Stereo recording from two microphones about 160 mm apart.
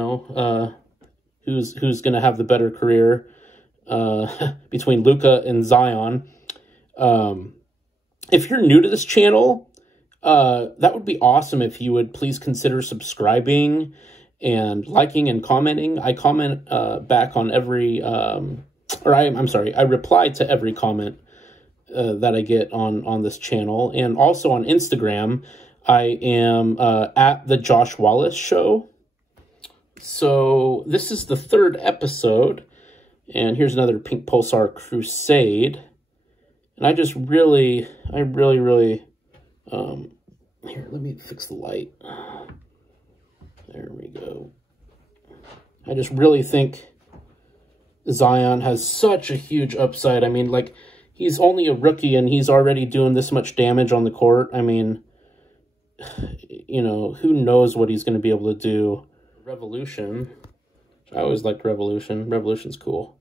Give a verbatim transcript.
know, uh, who's who's going to have the better career uh, between Luka and Zion. Um, if you're new to this channel, uh, that would be awesome if you would please consider subscribing and liking and commenting. I comment uh, back on every, um, or I, I'm sorry, I reply to every comment uh, that I get on, on this channel. And also on Instagram, I am uh, at The Josh Wallace Show. So this is the third episode, and here's another Pink Pulsar Crusade. And I just really, I really, really, um, here, let me fix the light. There we go. I just really think Zion has such a huge upside. I mean, like, he's only a rookie and he's already doing this much damage on the court. I mean, you know, who knows what he's going to be able to do. Revolution. I always liked Revolution. Revolution's cool.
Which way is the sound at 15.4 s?
50° left (ahead or behind).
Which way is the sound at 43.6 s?
15° left (ahead or behind).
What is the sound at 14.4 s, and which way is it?
Speech, 5° left (ahead or behind).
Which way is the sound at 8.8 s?
45° left (ahead or behind).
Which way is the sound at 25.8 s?
10° left (ahead or behind).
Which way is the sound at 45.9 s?
10° left (ahead or behind).